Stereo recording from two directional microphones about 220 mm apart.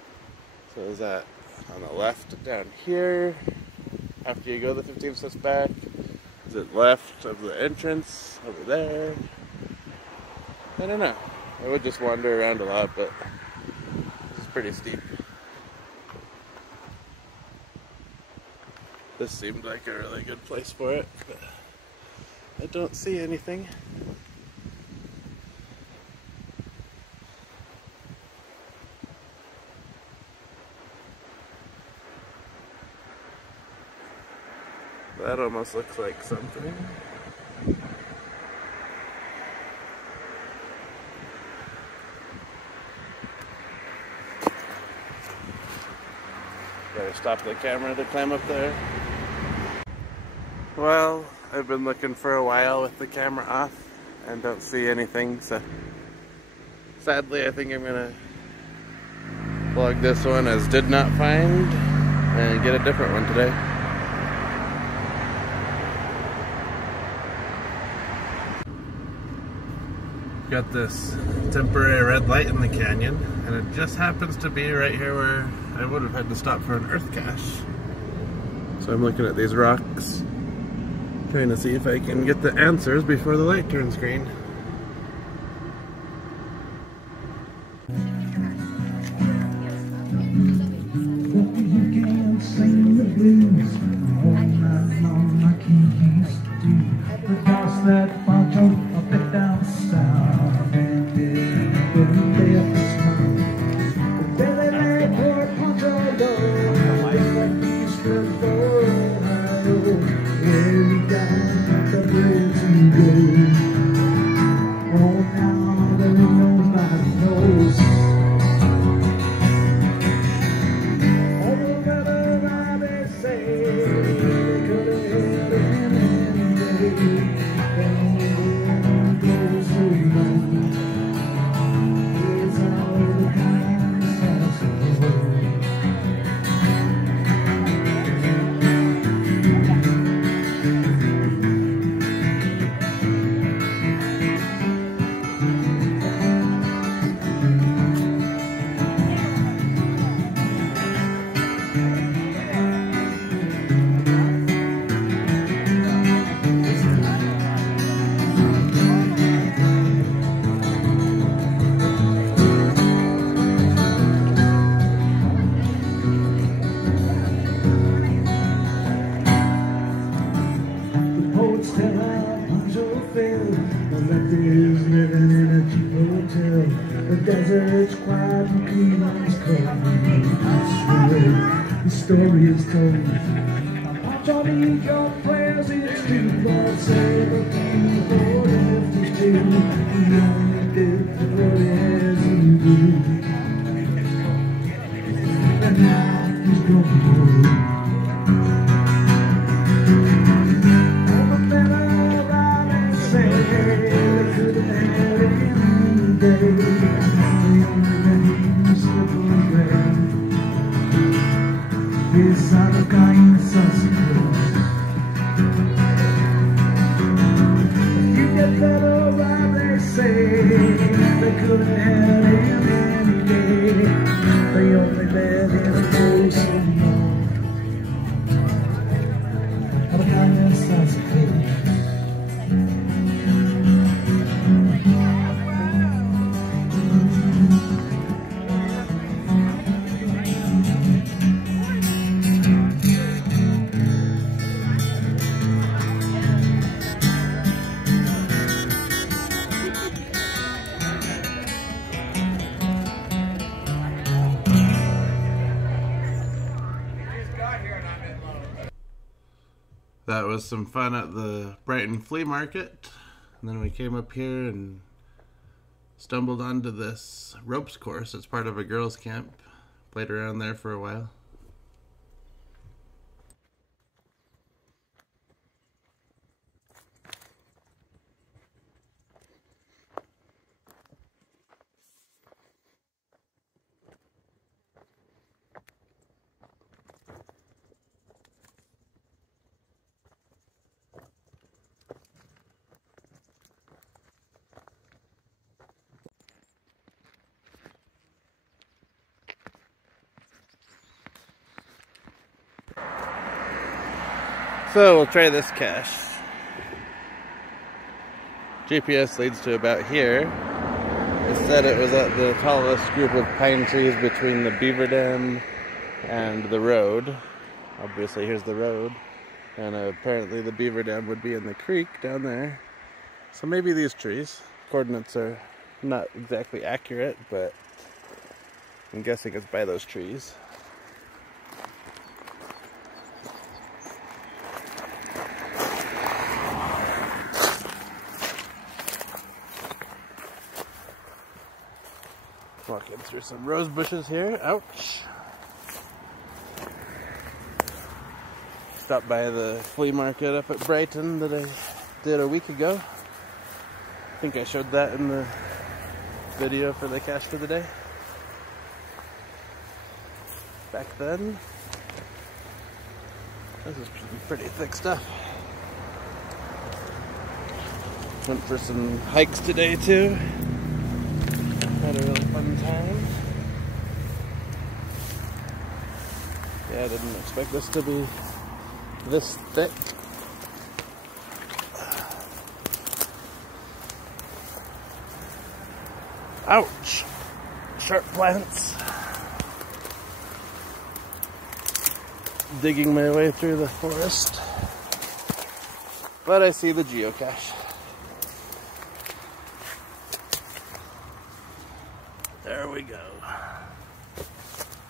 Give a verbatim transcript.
So is that on the left down here, after you go the fifteen steps back? Is it left of the entrance over there? I don't know. I would just wander around a lot, but this is pretty steep. This seemed like a really good place for it, but I don't see anything. That almost looks like something. Better stop the camera to climb up there. Well, I've been looking for a while with the camera off and don't see anything, so sadly I think I'm gonna log this one as did not find and get a different one today. Got this temporary red light in the canyon, and it just happens to be right here where I would have had to stop for an earth cache. So I'm looking at these rocks, trying to see if I can get the answers before the light turns green. The desert's quiet and clean as cold. The story is told. Watch all these your prayers, it's true. God say everything the Lord left is true. He only did for what he has in do. And now he's going home. Besado caídas cruz. You get better while they say they couldn't have him any day. They only let him go so long. All caídas cruz. That was some fun at the Brighton Flea Market, and then we came up here and stumbled onto this ropes course. It's part of a girls' camp. Played around there for a while. So we'll try this cache. G P S leads to about here. It said it was at the tallest group of pine trees between the beaver dam and the road. Obviously here's the road. And uh, apparently the beaver dam would be in the creek down there. So maybe these trees. Coordinates are not exactly accurate, but I'm guessing it's by those trees. Walking through some rose bushes here. Ouch. Stopped by the flea market up at Brighton that I did a week ago. I think I showed that in the video for the cache for the day. Back then. This is pretty thick stuff. Went for some hikes today too. Had a really fun time. Yeah, I didn't expect this to be this thick. Ouch! Sharp plants. Digging my way through the forest. But I see the geocache. There we go.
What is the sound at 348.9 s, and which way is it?
Speech, 15° right (ahead or behind).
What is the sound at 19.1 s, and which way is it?
Speech, 20° right (ahead or behind).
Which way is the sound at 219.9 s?
45° left (ahead or behind).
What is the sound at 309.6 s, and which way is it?
Speech, centre (ahead or behind).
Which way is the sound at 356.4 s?
15° right (ahead or behind).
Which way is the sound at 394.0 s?
25° right (ahead or behind).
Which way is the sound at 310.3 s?
20° right (ahead or behind).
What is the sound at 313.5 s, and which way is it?
Speech, 45° right (ahead or behind).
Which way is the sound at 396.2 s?
15° right (ahead or behind).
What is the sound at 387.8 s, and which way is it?
Speech, 10° right (ahead or behind).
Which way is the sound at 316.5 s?
Centre (ahead or behind).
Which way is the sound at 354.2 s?
25° right (ahead or behind).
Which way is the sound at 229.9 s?
45° left (ahead or behind).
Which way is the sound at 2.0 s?
20° right (ahead or behind).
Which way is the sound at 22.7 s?
30° right (ahead or behind).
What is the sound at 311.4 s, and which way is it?
Speech, 45° right (ahead or behind).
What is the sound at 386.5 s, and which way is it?
Speech, 10° right (ahead or behind).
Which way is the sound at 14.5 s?
10° right (ahead or behind).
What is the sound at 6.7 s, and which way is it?
Speech, 25° right (ahead or behind).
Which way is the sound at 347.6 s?
5° left (ahead or behind).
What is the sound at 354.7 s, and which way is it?
Speech, 15° right (ahead or behind).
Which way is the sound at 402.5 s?
5° right (ahead or behind).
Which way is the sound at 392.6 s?
10° right (ahead or behind).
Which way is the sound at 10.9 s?
25° right (ahead or behind).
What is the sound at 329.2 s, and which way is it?
Speech, 10° left (ahead or behind).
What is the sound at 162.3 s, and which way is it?
Music, 25° left (ahead or behind).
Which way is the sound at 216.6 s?
30° left (ahead or behind).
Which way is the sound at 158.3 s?
35° left (ahead or behind).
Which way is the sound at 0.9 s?
35° right (ahead or behind).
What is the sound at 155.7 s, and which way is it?
Music, 50° left (ahead or behind).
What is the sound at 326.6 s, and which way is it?
Speech, 5° left (ahead or behind).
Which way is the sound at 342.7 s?
20° right (ahead or behind).